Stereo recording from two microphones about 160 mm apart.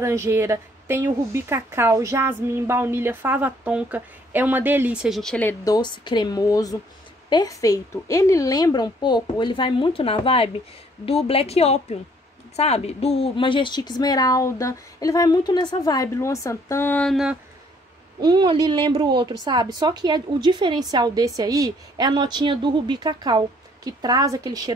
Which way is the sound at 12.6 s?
40° left (ahead or behind).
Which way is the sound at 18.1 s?
25° right (ahead or behind).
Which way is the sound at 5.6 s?
25° left (ahead or behind).